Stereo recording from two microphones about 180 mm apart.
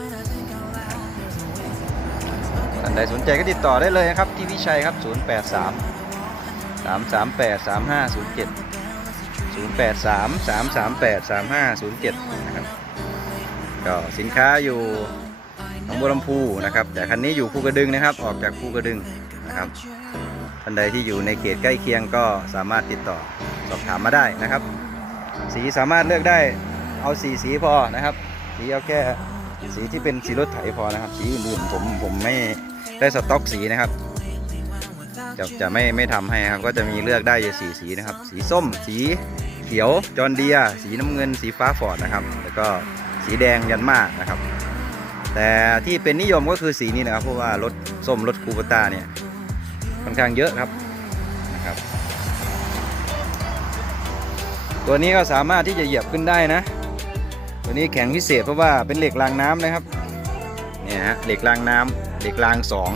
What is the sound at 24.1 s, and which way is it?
Speech, 10° left (ahead or behind).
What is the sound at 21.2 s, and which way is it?
Speech, 15° left (ahead or behind).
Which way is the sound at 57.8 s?
15° left (ahead or behind).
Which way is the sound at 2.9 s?
Centre (ahead or behind).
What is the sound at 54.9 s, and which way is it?
Speech, 5° left (ahead or behind).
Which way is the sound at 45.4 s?
10° left (ahead or behind).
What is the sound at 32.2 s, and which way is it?
Speech, 15° left (ahead or behind).